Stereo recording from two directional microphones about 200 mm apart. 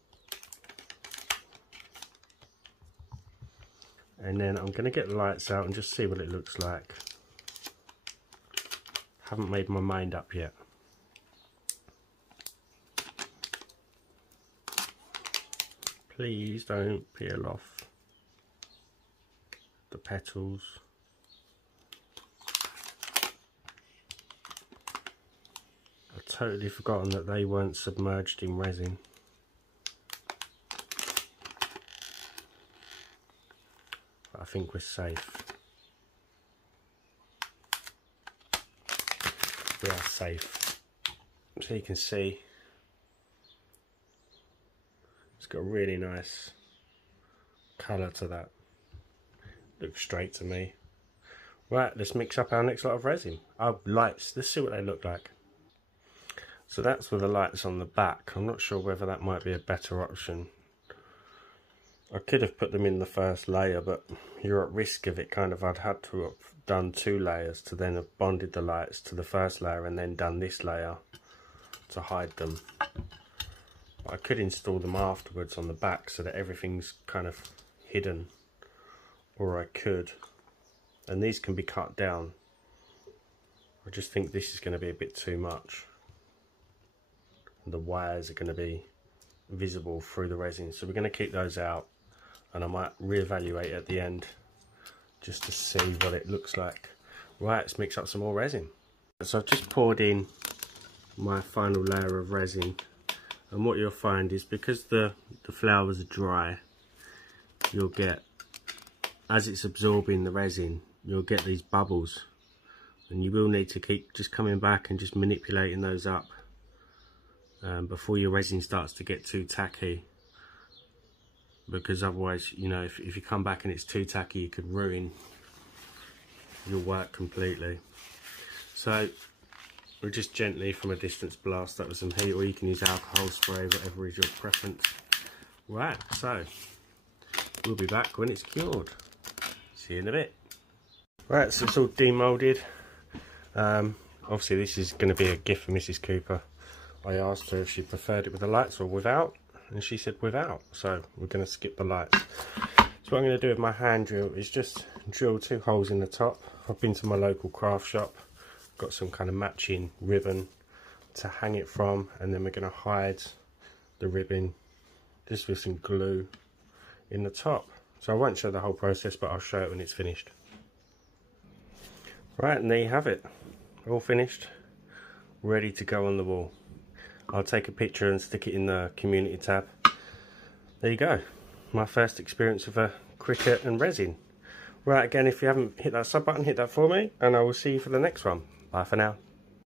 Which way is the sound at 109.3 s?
20° right (ahead or behind).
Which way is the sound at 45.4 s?
10° right (ahead or behind).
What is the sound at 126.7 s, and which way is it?
Speech, 15° right (ahead or behind).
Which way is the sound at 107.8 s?
20° right (ahead or behind).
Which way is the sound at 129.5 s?
5° right (ahead or behind).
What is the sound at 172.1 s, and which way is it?
Speech, 10° right (ahead or behind).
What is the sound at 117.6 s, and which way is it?
Speech, 20° right (ahead or behind).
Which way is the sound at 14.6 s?
15° right (ahead or behind).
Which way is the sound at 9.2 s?
10° right (ahead or behind).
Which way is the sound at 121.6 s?
10° right (ahead or behind).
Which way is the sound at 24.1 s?
Centre (ahead or behind).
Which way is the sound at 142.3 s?
5° right (ahead or behind).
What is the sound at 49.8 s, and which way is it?
Speech, 10° right (ahead or behind).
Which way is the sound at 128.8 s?
15° right (ahead or behind).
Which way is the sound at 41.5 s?
10° right (ahead or behind).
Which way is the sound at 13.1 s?
10° right (ahead or behind).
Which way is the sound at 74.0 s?
10° right (ahead or behind).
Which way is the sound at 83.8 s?
10° right (ahead or behind).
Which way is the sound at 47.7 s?
10° right (ahead or behind).